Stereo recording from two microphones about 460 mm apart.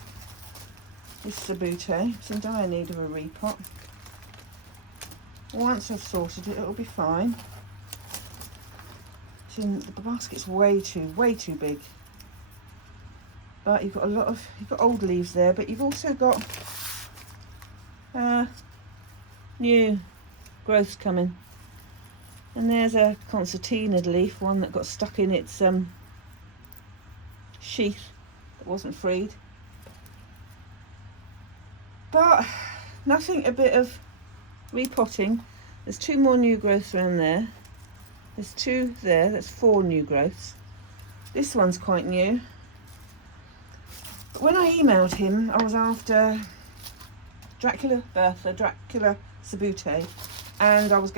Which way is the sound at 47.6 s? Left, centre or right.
Centre.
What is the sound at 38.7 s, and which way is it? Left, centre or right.
Speech, centre.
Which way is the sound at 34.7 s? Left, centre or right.
Centre.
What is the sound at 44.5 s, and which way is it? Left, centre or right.
Speech, centre.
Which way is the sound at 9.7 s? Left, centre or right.
Centre.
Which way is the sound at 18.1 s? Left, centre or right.
Centre.